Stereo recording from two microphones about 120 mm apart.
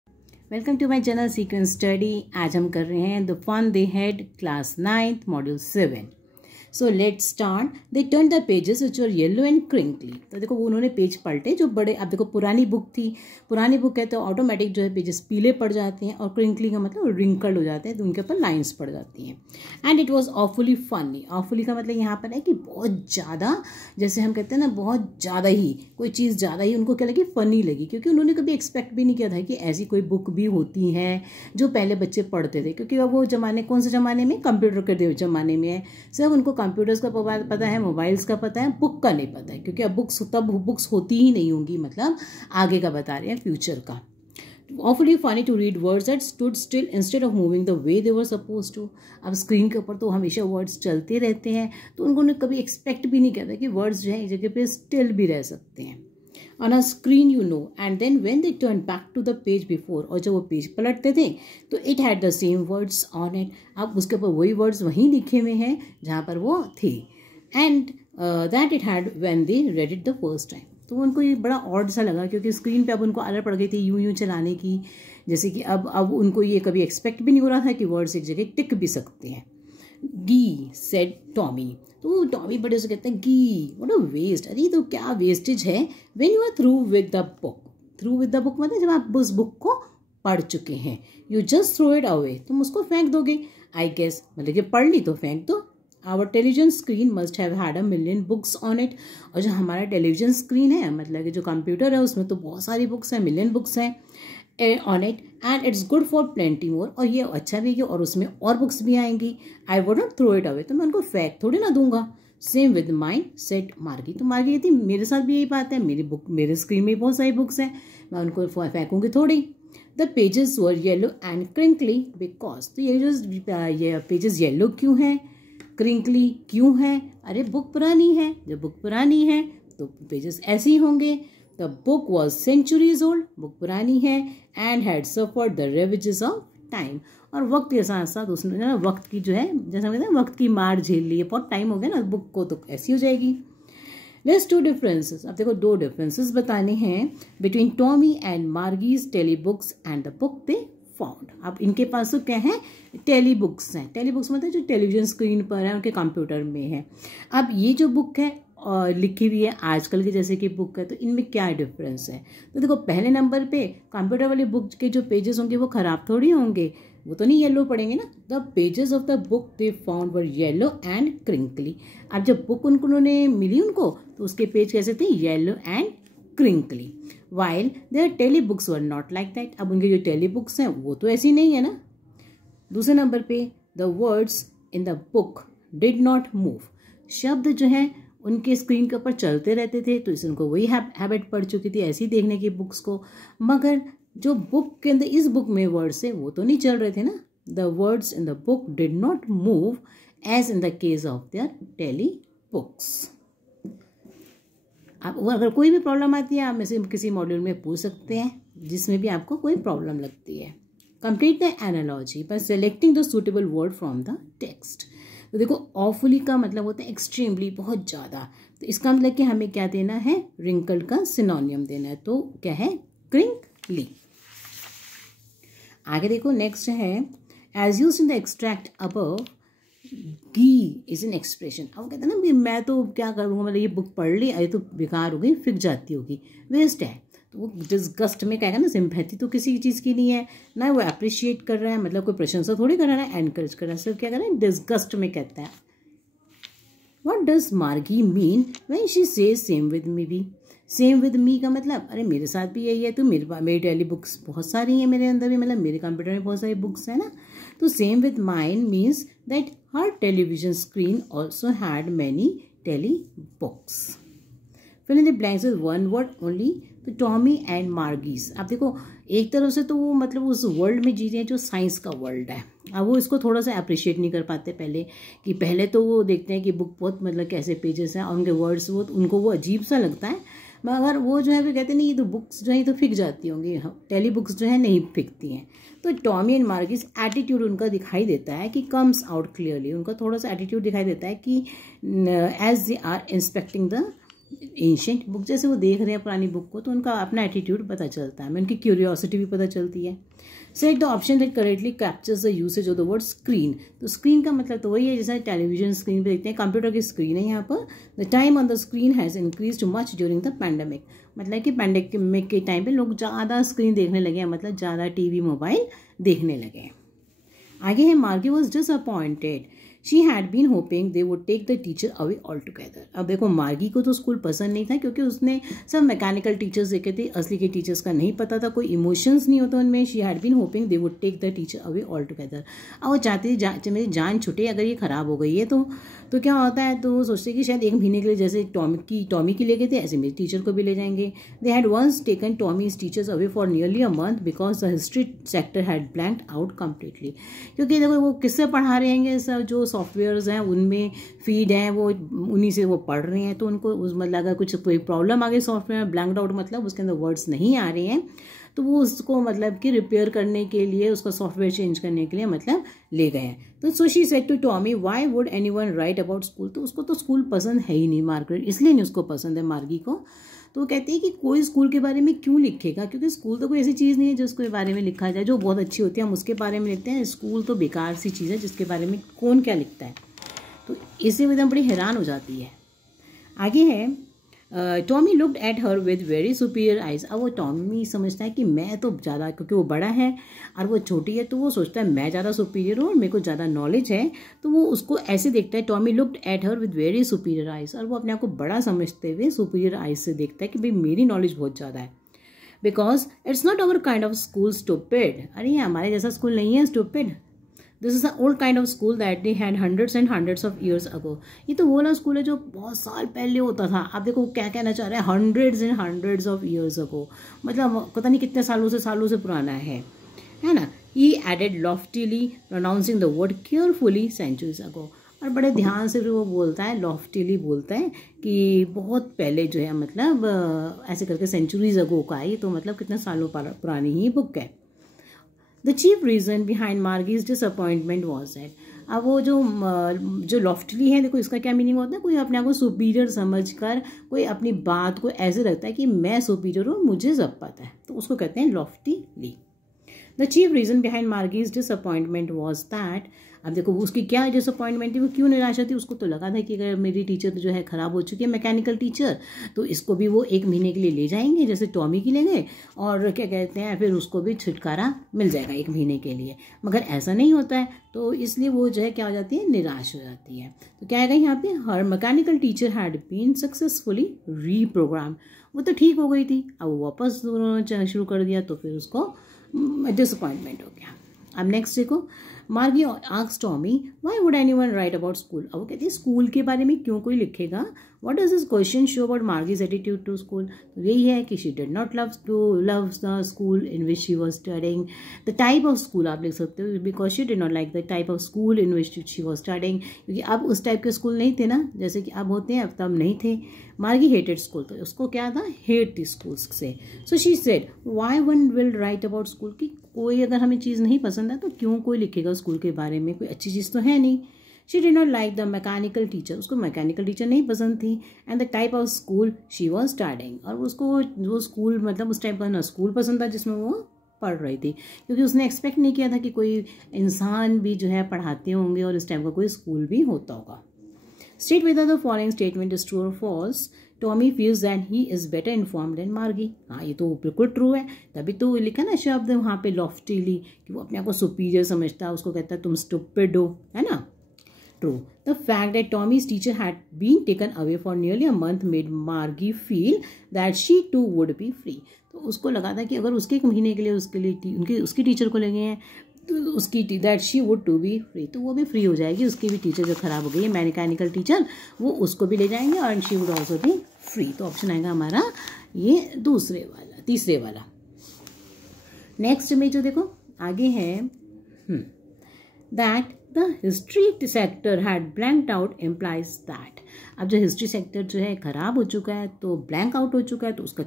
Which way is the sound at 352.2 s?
5° left (ahead or behind).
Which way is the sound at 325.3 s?
15° left (ahead or behind).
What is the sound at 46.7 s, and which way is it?
Speech, 55° left (ahead or behind).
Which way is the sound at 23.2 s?
20° left (ahead or behind).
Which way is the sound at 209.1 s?
20° left (ahead or behind).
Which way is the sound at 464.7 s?
10° left (ahead or behind).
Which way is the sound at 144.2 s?
35° left (ahead or behind).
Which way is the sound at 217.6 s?
30° left (ahead or behind).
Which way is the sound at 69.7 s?
35° left (ahead or behind).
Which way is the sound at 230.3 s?
30° left (ahead or behind).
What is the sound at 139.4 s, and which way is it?
Speech, 15° left (ahead or behind).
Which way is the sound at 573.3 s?
10° left (ahead or behind).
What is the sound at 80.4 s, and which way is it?
A woman's voice, 50° left (ahead or behind).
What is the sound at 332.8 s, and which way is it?
A woman's voice, 10° left (ahead or behind).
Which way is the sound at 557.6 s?
25° left (ahead or behind).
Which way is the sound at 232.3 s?
20° left (ahead or behind).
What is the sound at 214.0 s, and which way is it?
Speech, 15° left (ahead or behind).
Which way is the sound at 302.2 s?
25° left (ahead or behind).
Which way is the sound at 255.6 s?
25° left (ahead or behind).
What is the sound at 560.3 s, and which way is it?
A woman's voice, 10° left (ahead or behind).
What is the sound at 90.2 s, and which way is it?
A woman's voice, 35° left (ahead or behind).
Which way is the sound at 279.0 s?
15° left (ahead or behind).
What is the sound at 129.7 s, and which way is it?
Speech, 25° left (ahead or behind).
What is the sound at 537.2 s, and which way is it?
A woman's voice, 15° left (ahead or behind).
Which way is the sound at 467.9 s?
25° left (ahead or behind).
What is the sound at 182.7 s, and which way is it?
A woman's voice, 25° left (ahead or behind).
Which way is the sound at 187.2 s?
15° left (ahead or behind).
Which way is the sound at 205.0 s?
15° left (ahead or behind).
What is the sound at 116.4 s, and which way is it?
Speech, 15° left (ahead or behind).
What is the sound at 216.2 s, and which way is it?
A woman's voice, 15° left (ahead or behind).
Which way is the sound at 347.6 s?
10° left (ahead or behind).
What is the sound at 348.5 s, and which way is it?
Speech, 10° left (ahead or behind).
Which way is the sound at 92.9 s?
30° left (ahead or behind).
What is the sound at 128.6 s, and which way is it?
A woman's voice, 5° left (ahead or behind).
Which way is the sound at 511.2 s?
10° left (ahead or behind).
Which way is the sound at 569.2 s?
15° left (ahead or behind).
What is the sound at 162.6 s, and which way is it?
Speech, 25° left (ahead or behind).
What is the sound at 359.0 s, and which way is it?
A woman's voice, 10° left (ahead or behind).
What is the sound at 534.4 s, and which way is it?
A woman's voice, 25° left (ahead or behind).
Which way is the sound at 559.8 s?
30° left (ahead or behind).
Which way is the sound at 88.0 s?
30° left (ahead or behind).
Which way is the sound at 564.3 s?
25° left (ahead or behind).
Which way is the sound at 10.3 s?
20° left (ahead or behind).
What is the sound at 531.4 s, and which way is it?
A woman's voice, 25° left (ahead or behind).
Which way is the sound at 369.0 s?
30° left (ahead or behind).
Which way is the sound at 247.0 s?
25° left (ahead or behind).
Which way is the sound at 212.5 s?
35° left (ahead or behind).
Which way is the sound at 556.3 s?
25° left (ahead or behind).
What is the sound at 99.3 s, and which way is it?
A woman's voice, 25° left (ahead or behind).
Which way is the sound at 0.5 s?
15° left (ahead or behind).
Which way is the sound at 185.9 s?
35° left (ahead or behind).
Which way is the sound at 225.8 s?
20° left (ahead or behind).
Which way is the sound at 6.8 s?
35° left (ahead or behind).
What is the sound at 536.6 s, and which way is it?
Speech, 25° left (ahead or behind).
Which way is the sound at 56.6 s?
40° left (ahead or behind).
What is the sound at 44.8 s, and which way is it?
Speech, 55° left (ahead or behind).